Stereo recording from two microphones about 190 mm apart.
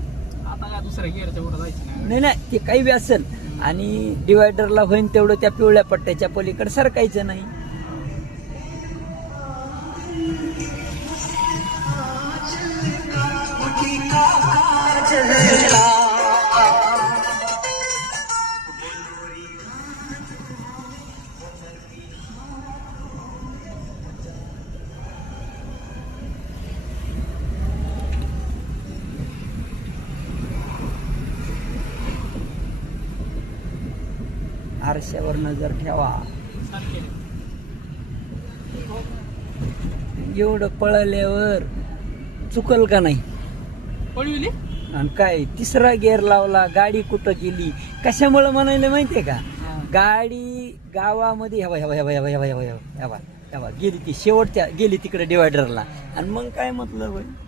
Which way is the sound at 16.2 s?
50° right (ahead or behind).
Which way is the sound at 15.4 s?
50° right (ahead or behind).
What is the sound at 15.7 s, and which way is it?
Music, 30° right (ahead or behind).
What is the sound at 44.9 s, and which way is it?
Speech, 50° right (ahead or behind).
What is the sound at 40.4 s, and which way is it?
Speech, 55° right (ahead or behind).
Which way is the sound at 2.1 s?
60° right (ahead or behind).